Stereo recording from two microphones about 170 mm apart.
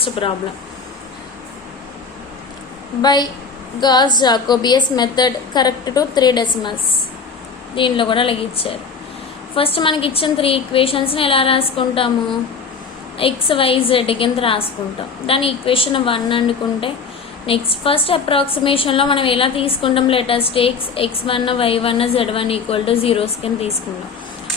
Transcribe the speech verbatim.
problem. By Gauss-Jacobius method correct to three decimals. దీనిలో కూడా అలాగే ఇచ్చారు. ఫస్ట్ మనకి ఇచ్చిన త్రీ ఈక్వేషన్స్ని ఎలా రాసుకుంటాము, ఎక్స్ వై జెడ్ కింద రాసుకుంటాం. దాని ఈక్వేషన్ వన్ అనుకుంటే నెక్స్ట్ ఫస్ట్ అప్రాక్సిమేషన్లో మనం ఎలా తీసుకుంటాం, letters takes X one why one Z one equal to zeros కింద తీసుకుంటాం.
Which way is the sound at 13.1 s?
35° left (ahead or behind).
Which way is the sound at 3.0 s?
25° left (ahead or behind).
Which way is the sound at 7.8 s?
30° left (ahead or behind).